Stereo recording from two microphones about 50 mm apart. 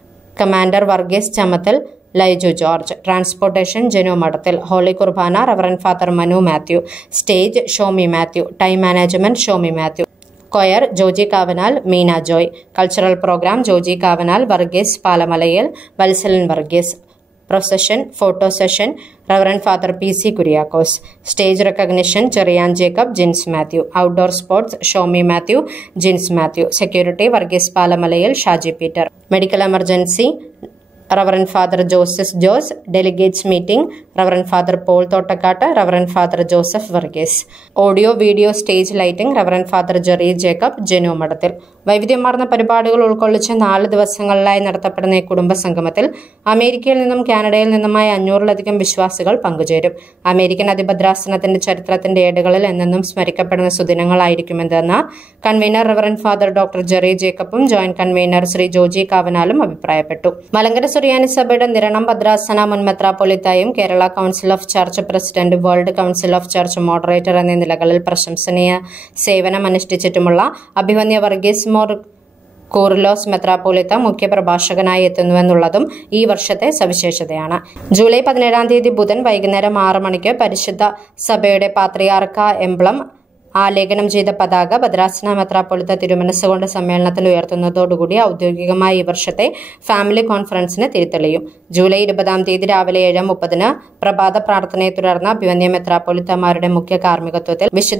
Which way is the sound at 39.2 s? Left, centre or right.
Right.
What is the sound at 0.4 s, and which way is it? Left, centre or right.
A woman's voice, right.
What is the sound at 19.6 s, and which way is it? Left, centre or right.
A woman's voice, right.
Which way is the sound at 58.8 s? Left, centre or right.
Right.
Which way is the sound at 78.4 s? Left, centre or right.
Right.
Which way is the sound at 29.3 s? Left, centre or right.
Centre.